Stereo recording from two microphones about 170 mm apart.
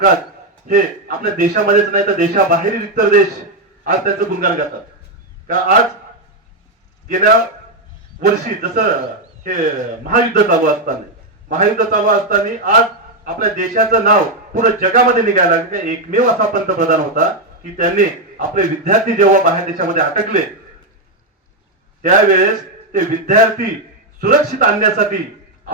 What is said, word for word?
हे आपल्या देशामध्येच नाही तर देशाबाहेरील इतर देश आज त्यांचं गुणगान गातात. का आज गेल्या वर्षी जसं हे महायुद्ध चालू असताना महायुद्ध चालू असताना आज आपल्या देशाचं नाव पूर्ण जगामध्ये निघायला लागलं. एकमेव असा पंतप्रधान होता की त्यांनी आपले विद्यार्थी जेव्हा बाहेर देशामध्ये अटकले त्यावेळेस ते विद्यार्थी सुरक्षित आणण्यासाठी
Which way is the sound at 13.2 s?
50° right (ahead or behind).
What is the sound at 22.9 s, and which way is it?
A man's voice, 50° right (ahead or behind).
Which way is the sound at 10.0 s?
55° right (ahead or behind).